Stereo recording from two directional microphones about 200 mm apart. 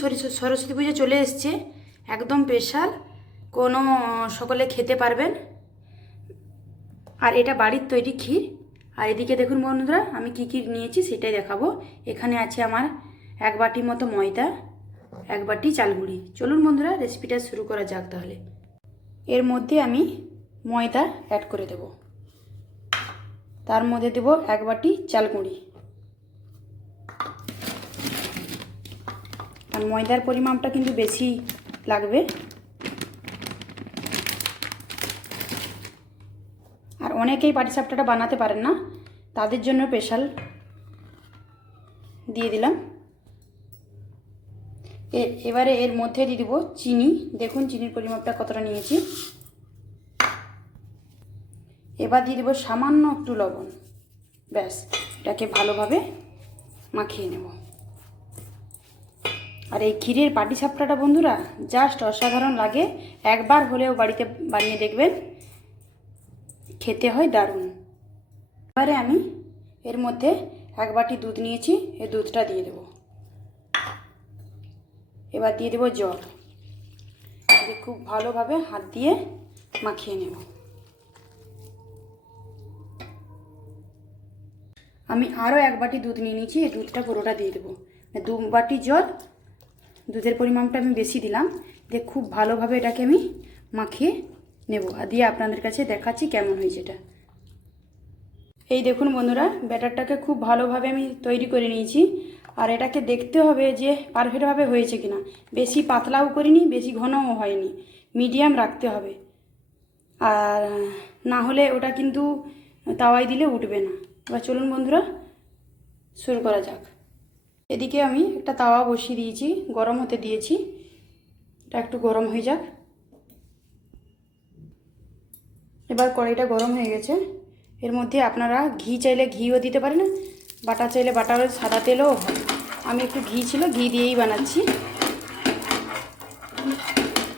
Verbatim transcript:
সরস্বতী পূজা চলে এসছে, একদম স্পেশাল, কোনো সকলে খেতে পারবেন। আর এটা বাড়ির তৈরি ক্ষীর। আর এদিকে দেখুন বন্ধুরা আমি কি কি নিয়েছি সেটাই দেখাবো। এখানে আছে আমার এক বাটি মতো ময়দা, এক বাটি চালগুড়ি। চলুন বন্ধুরা রেসিপিটা শুরু করা যাক। তাহলে এর মধ্যে আমি ময়দা অ্যাড করে দেব, তার মধ্যে দেব এক বাটি চালগুড়ি। আর ময়দার পরিমাণটা কিন্তু বেশি লাগবে। আর অনেকেই পাটিসাপটাটা বানাতে পারেন না, তাদের জন্য স্পেশাল দিয়ে দিলাম। এবারে এর মধ্যে দিয়ে দেবো চিনি। দেখুন চিনির পরিমাণটা কতটা নিয়েছি। এবার দিয়ে দেবো সামান্য একটু লবণ। ব্যাস, এটাকে ভালোভাবে মাখিয়ে নেব। আর এই ক্ষীরের পাটিসাপটাটা বন্ধুরা জাস্ট অসাধারণ লাগে, একবার হলেও বাড়িতে বানিয়ে দেখবেন, খেতে হয় দারুণ। এবারে আমি এর মধ্যে এক বাটি দুধ নিয়েছি, এই দুধটা দিয়ে দেব। এবার দিয়ে দেব জল। খুব ভালোভাবে হাত দিয়ে মাখিয়ে নেব। আমি আরও এক বাটি দুধ নিয়ে নিয়েছি, এই দুধটা পুরোটা দিয়ে দেবো। দু বাটি জল, দুধের পরিমাণটা আমি বেশি দিলাম। দিয়ে খুব ভালোভাবে এটাকে আমি মাখিয়ে নেব। আর দিয়ে আপনাদের কাছে দেখাচ্ছি কেমন হয়েছে এটা। এই দেখুন বন্ধুরা ব্যাটারটাকে খুব ভালোভাবে আমি তৈরি করে নিয়েছি। আর এটাকে দেখতে হবে যে পারফেক্টভাবে হয়েছে কিনা। বেশি পাতলাও করিনি, বেশি ঘনও হয়নি, মিডিয়াম রাখতে হবে। আর না হলে ওটা কিন্তু তাওয়ায় দিলে উঠবে না। এবার চলুন বন্ধুরা শুরু করা যাক। এদিকে আমি একটা তাওয়া বসিয়ে দিয়েছি, গরম হতে দিয়েছি। এটা একটু গরম হয়ে যাক। এবার কড়াইটা গরম হয়ে গেছে। এর মধ্যে আপনারা ঘি চাইলে ঘিও দিতে পারেন, বাটা চাইলে বাটার, সাদা তেলও হয়। আমি একটু ঘি ছিল, ঘি দিয়েই বানাচ্ছি।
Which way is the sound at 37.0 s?
Centre (ahead or behind).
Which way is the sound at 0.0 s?
5° left (ahead or behind).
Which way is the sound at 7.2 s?
5° left (ahead or behind).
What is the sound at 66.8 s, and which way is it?
A woman's voice, 10° left (ahead or behind).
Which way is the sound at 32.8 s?
45° right (ahead or behind).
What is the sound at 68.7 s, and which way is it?
A woman's voice, 10° left (ahead or behind).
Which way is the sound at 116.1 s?
10° left (ahead or behind).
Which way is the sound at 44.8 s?
5° left (ahead or behind).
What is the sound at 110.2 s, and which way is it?
A woman's voice, 5° left (ahead or behind).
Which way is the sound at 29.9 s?
10° left (ahead or behind).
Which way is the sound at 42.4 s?
5° left (ahead or behind).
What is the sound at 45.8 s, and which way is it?
A woman's voice, 5° left (ahead or behind).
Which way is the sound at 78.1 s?
5° left (ahead or behind).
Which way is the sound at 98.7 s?
Centre (ahead or behind).